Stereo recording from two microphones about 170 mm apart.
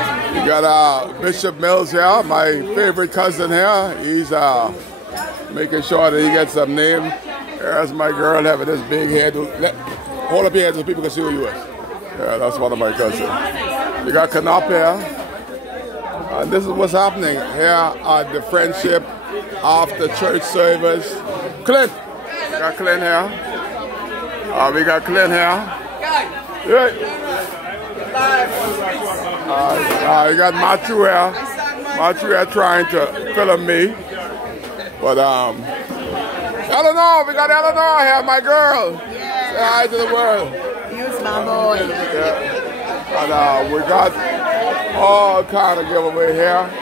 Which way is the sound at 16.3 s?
20° right (ahead or behind).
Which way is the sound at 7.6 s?
20° right (ahead or behind).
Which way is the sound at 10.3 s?
40° right (ahead or behind).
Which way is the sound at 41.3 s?
20° left (ahead or behind).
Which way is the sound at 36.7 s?
30° right (ahead or behind).